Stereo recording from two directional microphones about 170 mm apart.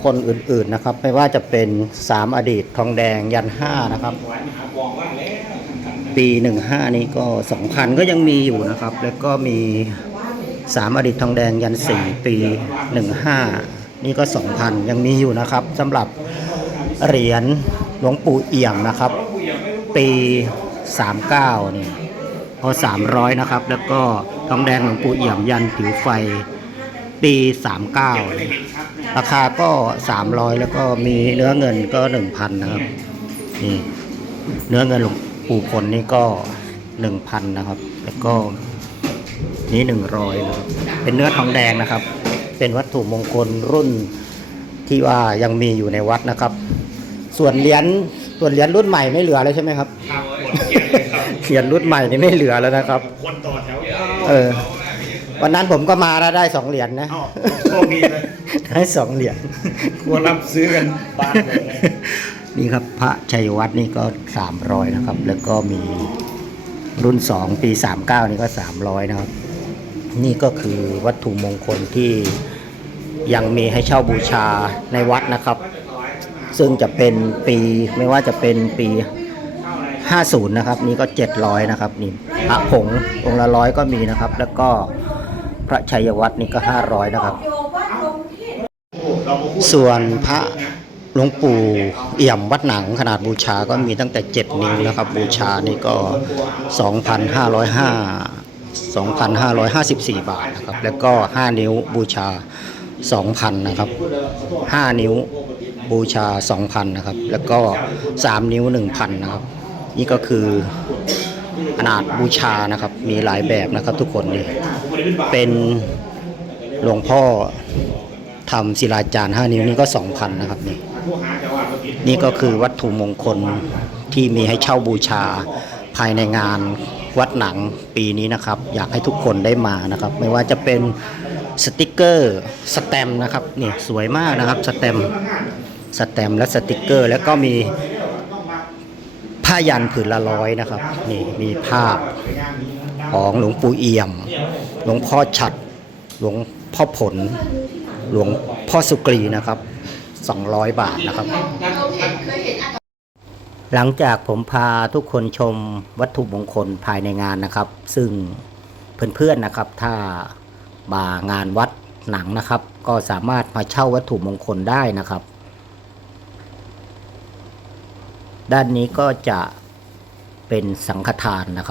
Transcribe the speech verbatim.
คนอื่นๆนะครับไม่ว่าจะเป็นสามอดีตทองแดงยันห้านะครับปีหนึ่งห้านี้ก็สองพันก็ยังมีอยู่นะครับแล้วก็มีสามอดีตทองแดงยันสี่ปีหนึ่งห้านี่ก็สองพันยังมีอยู่นะครับสำหรับเหรียญหลวงปู่เอี่ยมนะครับปีสามเก้านี่พอสามร้อยนะครับแล้วก็ทองแดงหลวงปู่เอี่ยมยันผิวไฟปีสามเก้าราคาก็สามร้อยแล้วก็มีเนื้อเงินก็ หนึ่งพัน นะครับนี่เนื้อเงินหลวงปู่ผลนี่ก็ หนึ่งพัน นะครับแล้วก็นี่หนึ่งร้อยนะครับเป็นเนื้อทองแดงนะครับเป็นวัตถุมงคลรุ่นที่ว่ายังมีอยู่ในวัดนะครับส่วนเหรียญส่วนเหรียญรุ่นใหม่ไม่เหลือเลยใช่ไหมครับเหรียญรุ่นใหม่นี่ไม่เหลือแล้วนะครับคนต่อแถวเออวันนั้นผมก็มาแล้วได้สองเหรียญนะโชคดีเลยได้สองเหรียญควรรับซื้อกันบ้านเลยนี่ครับพระชัยวัฒน์นี่ก็สามร้อยนะครับแล้วก็มีรุ่นสองปีสามเก้านี่ก็สามร้อยนะครับนี่ก็คือวัตถุมงคลที่ยังมีให้เช่าบูชาในวัดนะครับซึ่งจะเป็นปีไม่ว่าจะเป็นปีห้าสิบนะครับนี่ก็เจ็ดร้อยนะครับนี่พระผงองค์ละร้อยก็มีนะครับแล้วก็พระชัยวัฒน์นี่ก็ห้าร้อยนะครับส่วนพระหลวงปู่เอี่ยมวัดหนังขนาดบูชาก็มีตั้งแต่เจ็ดนิ้วนะครับบูชานี่ก็ สองพันห้าร้อยห้า สองพันห้าร้อยห้าสิบสี่ บาทนะครับแล้วก็ห้านิ้วบูชา สองพัน นะครับห้านิ้วบูชา สองพัน นะครับแล้วก็สามนิ้ว หนึ่งพัน นะครับนี่ก็คือขนาดบูชานะครับมีหลายแบบนะครับทุกคนนี่เป็นหลวงพ่อทำศิลาจารย์ห้านิ้วนี่ก็ สองพัน นะครับนี่นี่ก็คือวัตถุมงคลที่มีให้เช่าบูชาภายในงานวัดหนังปีนี้นะครับอยากให้ทุกคนได้มานะครับไม่ว่าจะเป็นสติกเกอร์สแตมป์นะครับนี่สวยมากนะครับสแตมป์สแตมป์และสติกเกอร์แล้วก็มีผ้ายันผืนละร้อยนะครับนี่มีภาพของหลวงปู่เอี่ยมหลวงพ่อฉัตรหลวงพ่อผลหลวงพ่อสุกรีนะครับสองร้อยบาทนะครับหลังจากผมพาทุกคนชมวัตถุมงคลภายในงานนะครับซึ่งเพื่อนๆนะครับถ้ามางานวัดหนังนะครับก็สามารถมาเช่าวัตถุมงคลได้นะครับด้านนี้ก็จะเป็นสังฆทานนะครับ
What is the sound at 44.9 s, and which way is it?
A man's voice, 15° left (ahead or behind).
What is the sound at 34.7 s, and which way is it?
Speech, 5° left (ahead or behind).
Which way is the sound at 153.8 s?
10° right (ahead or behind).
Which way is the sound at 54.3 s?
20° left (ahead or behind).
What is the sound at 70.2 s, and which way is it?
Speech, 10° left (ahead or behind).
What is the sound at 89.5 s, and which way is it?
A man's voice, 15° left (ahead or behind).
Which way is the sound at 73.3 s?
5° left (ahead or behind).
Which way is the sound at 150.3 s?
15° left (ahead or behind).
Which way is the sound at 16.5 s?
10° left (ahead or behind).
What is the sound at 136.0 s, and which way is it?
A man's voice, 10° left (ahead or behind).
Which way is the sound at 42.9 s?
25° left (ahead or behind).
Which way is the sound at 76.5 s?
25° left (ahead or behind).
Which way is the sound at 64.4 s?
10° left (ahead or behind).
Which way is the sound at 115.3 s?
Centre (ahead or behind).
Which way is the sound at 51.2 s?
10° left (ahead or behind).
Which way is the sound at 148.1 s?
5° left (ahead or behind).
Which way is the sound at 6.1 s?
10° left (ahead or behind).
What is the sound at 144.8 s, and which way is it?
A man's voice, 10° left (ahead or behind).